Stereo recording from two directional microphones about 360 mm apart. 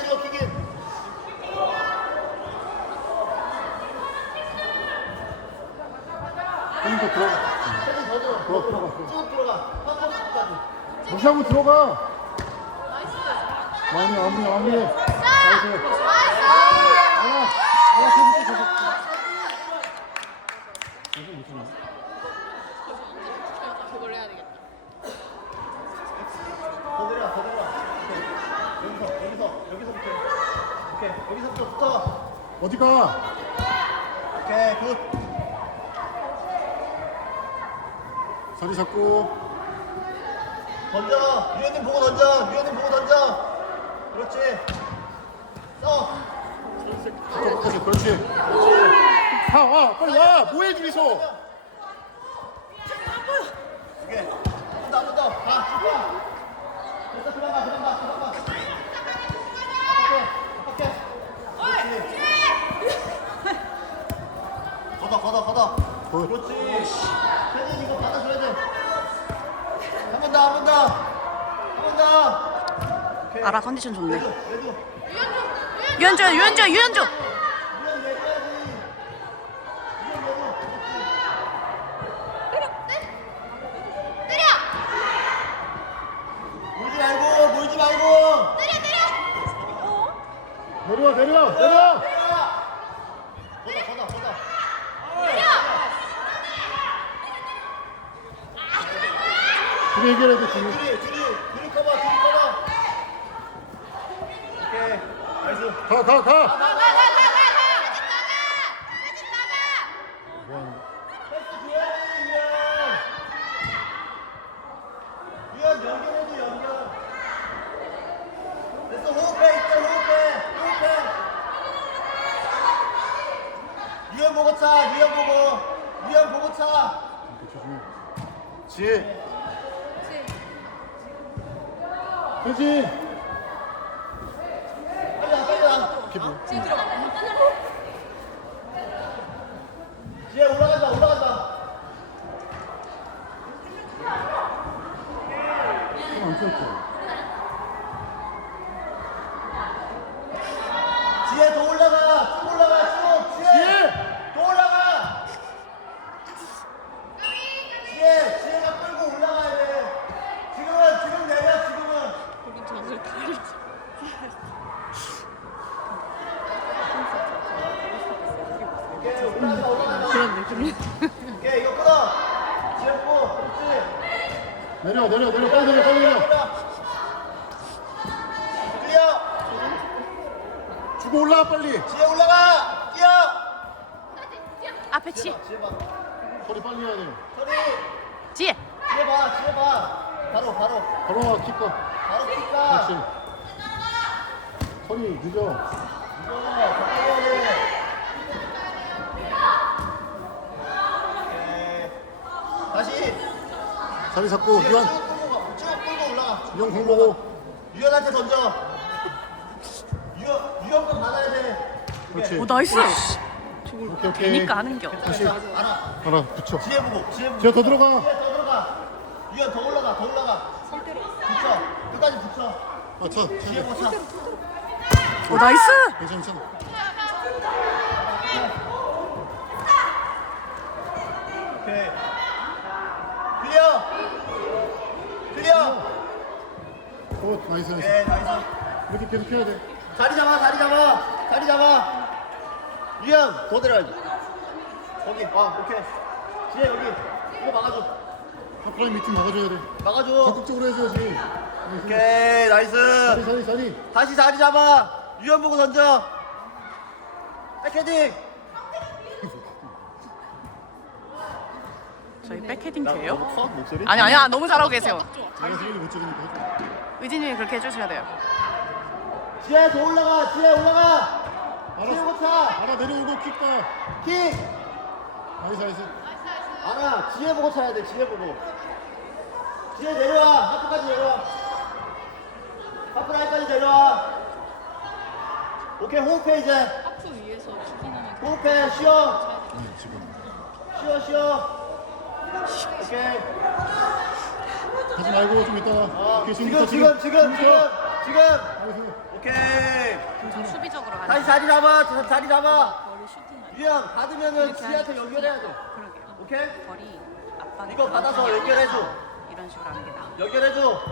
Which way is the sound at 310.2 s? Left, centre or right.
Left.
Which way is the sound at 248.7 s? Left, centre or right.
Right.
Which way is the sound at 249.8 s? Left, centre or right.
Left.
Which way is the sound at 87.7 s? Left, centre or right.
Centre.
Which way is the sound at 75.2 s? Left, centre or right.
Centre.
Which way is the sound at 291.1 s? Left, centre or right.
Left.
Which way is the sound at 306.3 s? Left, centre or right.
Left.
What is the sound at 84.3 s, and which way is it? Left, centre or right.
Children playing, centre.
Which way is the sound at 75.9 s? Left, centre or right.
Centre.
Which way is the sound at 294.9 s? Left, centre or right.
Right.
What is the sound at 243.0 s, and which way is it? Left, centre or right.
A man's voice, left.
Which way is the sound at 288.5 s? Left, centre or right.
Centre.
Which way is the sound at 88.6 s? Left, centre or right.
Centre.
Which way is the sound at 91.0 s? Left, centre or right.
Left.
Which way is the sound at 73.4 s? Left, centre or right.
Centre.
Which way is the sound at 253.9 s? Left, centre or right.
Left.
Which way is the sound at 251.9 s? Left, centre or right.
Left.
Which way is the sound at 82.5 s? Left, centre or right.
Centre.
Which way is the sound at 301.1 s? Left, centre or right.
Left.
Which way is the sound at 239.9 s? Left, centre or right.
Left.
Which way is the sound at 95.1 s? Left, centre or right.
Centre.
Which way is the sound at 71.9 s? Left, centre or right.
Left.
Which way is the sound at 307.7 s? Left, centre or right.
Left.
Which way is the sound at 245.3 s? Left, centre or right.
Left.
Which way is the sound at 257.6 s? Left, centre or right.
Left.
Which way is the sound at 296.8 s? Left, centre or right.
Left.